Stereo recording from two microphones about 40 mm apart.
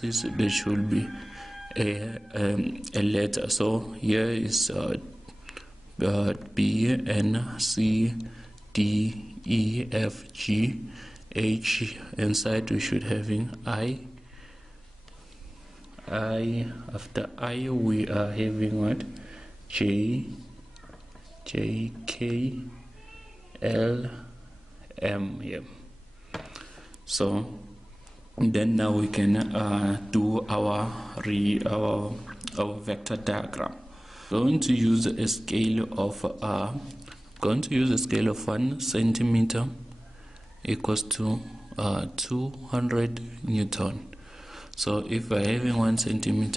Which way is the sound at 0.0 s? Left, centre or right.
Centre.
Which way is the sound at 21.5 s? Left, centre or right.
Centre.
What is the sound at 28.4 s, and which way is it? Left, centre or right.
Speech, centre.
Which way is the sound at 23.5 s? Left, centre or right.
Centre.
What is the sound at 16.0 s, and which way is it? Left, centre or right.
Speech, centre.